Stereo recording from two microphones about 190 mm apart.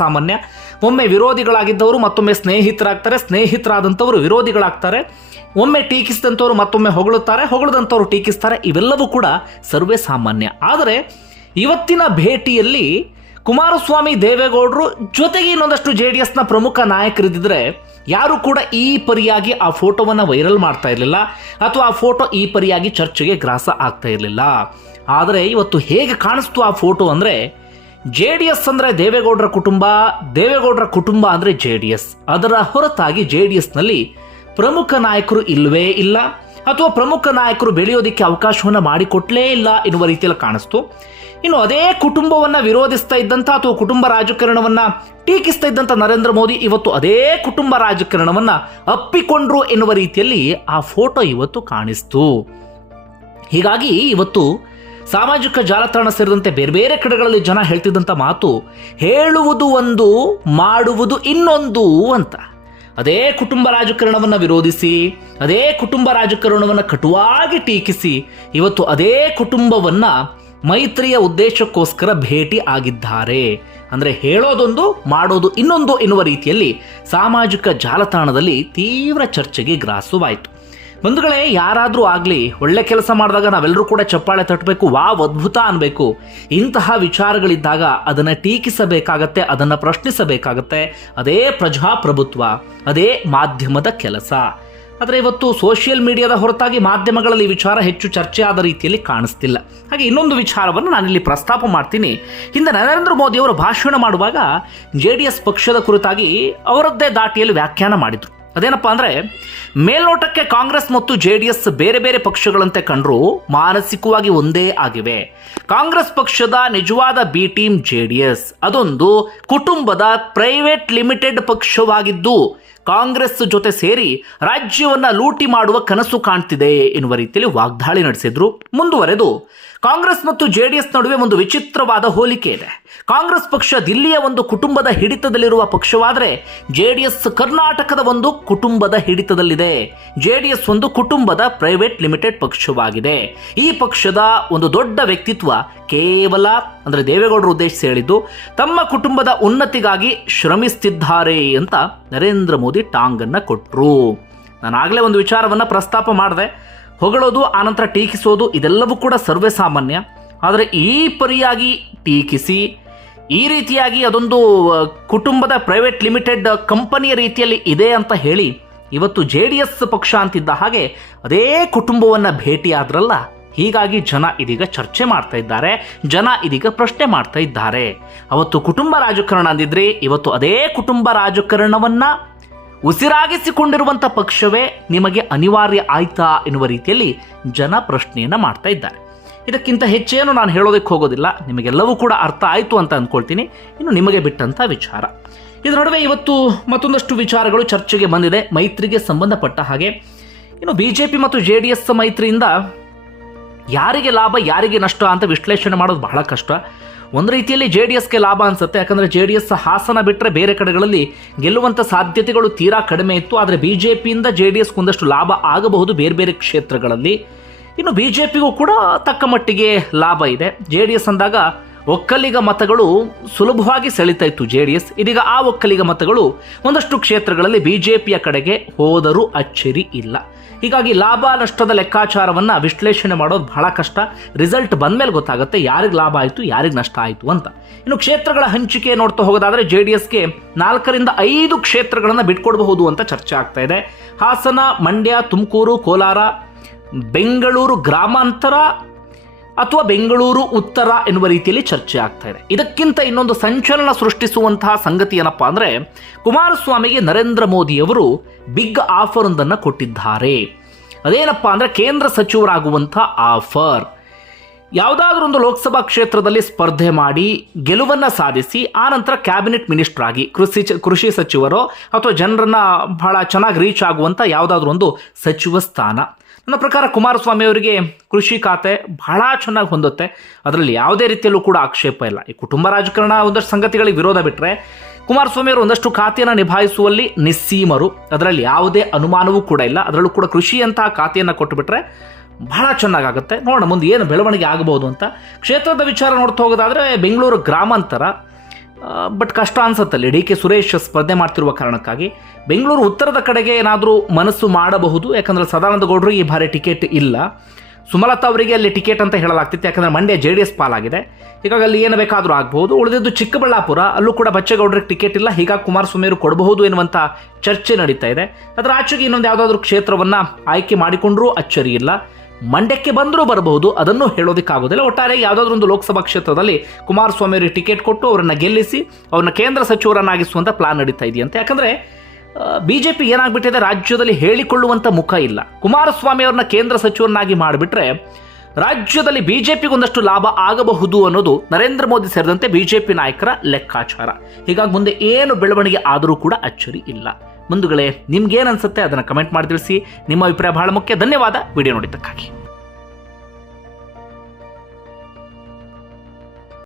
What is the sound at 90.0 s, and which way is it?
Speech, 20° left (ahead or behind).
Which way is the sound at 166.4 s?
10° left (ahead or behind).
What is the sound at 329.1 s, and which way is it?
A man's voice, 5° left (ahead or behind).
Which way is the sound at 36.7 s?
25° left (ahead or behind).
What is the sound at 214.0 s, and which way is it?
Speech, 15° left (ahead or behind).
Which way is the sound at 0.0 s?
25° left (ahead or behind).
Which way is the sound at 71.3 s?
20° left (ahead or behind).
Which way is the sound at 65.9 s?
30° left (ahead or behind).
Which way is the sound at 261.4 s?
10° left (ahead or behind).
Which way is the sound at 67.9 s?
25° left (ahead or behind).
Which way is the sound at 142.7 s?
20° left (ahead or behind).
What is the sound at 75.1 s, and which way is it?
Speech, 15° left (ahead or behind).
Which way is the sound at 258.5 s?
15° left (ahead or behind).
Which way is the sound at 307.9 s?
5° left (ahead or behind).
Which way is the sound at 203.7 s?
15° left (ahead or behind).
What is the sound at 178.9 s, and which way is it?
A woman's voice, 20° left (ahead or behind).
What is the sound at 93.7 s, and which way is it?
Speech, 15° left (ahead or behind).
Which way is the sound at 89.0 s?
10° left (ahead or behind).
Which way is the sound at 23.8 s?
15° left (ahead or behind).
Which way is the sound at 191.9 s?
5° left (ahead or behind).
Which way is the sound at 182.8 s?
5° left (ahead or behind).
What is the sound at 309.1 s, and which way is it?
A man's voice, 10° left (ahead or behind).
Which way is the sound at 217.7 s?
15° left (ahead or behind).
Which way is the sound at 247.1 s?
5° left (ahead or behind).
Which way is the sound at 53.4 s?
15° left (ahead or behind).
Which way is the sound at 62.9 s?
25° left (ahead or behind).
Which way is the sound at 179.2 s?
5° left (ahead or behind).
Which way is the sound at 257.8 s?
25° left (ahead or behind).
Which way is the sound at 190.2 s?
10° left (ahead or behind).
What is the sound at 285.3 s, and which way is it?
Speech, 10° left (ahead or behind).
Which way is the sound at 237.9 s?
20° left (ahead or behind).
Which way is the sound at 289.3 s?
10° left (ahead or behind).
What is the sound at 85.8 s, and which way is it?
Speech, 20° left (ahead or behind).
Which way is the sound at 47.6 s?
10° left (ahead or behind).